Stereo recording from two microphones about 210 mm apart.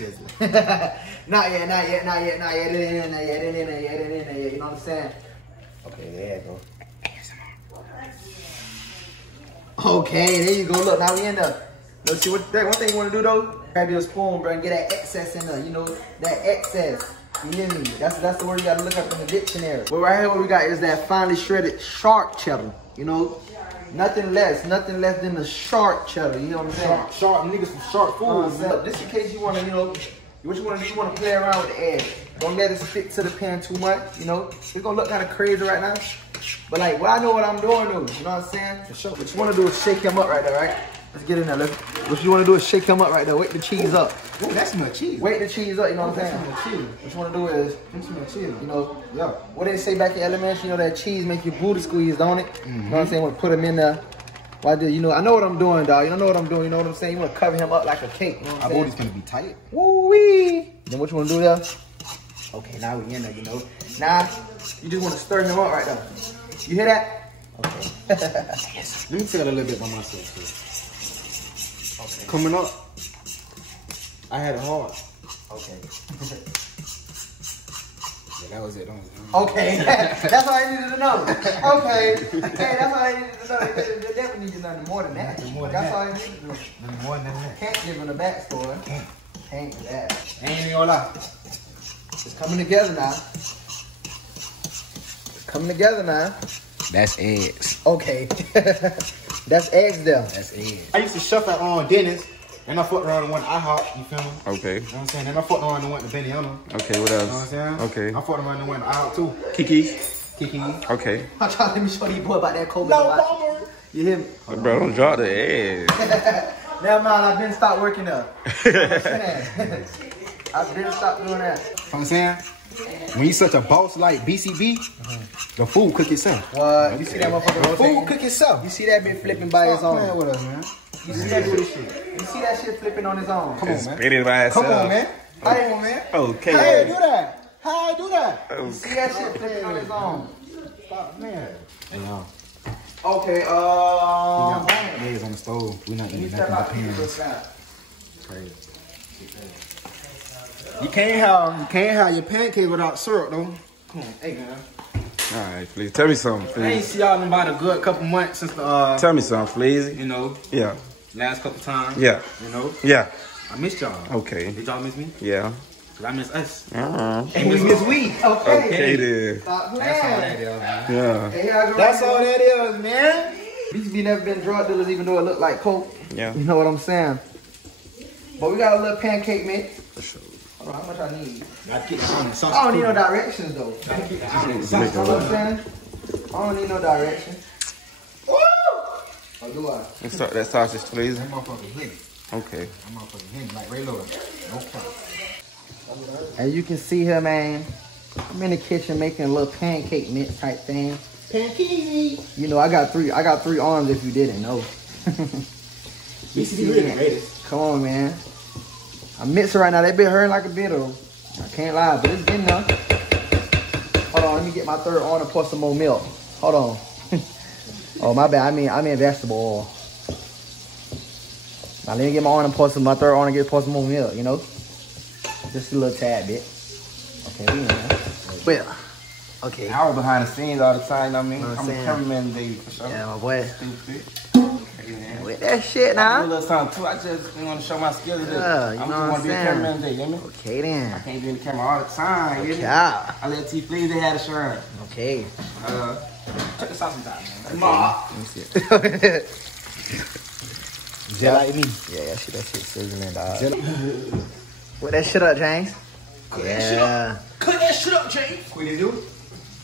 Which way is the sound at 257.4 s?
45° left (ahead or behind).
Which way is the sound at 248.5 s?
5° left (ahead or behind).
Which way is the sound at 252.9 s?
5° left (ahead or behind).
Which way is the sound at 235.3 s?
10° left (ahead or behind).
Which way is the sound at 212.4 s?
15° left (ahead or behind).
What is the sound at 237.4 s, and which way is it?
Speech, 10° left (ahead or behind).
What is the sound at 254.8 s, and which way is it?
Speech, 10° left (ahead or behind).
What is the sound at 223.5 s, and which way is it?
Speech, 5° left (ahead or behind).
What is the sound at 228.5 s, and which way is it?
Speech, centre (ahead or behind).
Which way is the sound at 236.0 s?
10° left (ahead or behind).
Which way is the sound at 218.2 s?
10° right (ahead or behind).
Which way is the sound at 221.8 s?
Centre (ahead or behind).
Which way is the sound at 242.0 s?
10° left (ahead or behind).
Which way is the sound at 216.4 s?
Centre (ahead or behind).